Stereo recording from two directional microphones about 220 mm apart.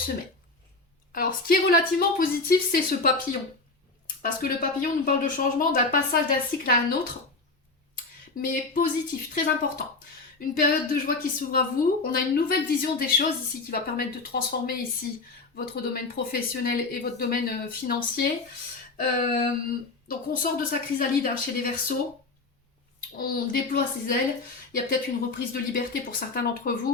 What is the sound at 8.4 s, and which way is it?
A woman's voice, 40° left (ahead or behind).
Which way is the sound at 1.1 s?
40° left (ahead or behind).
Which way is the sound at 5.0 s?
40° left (ahead or behind).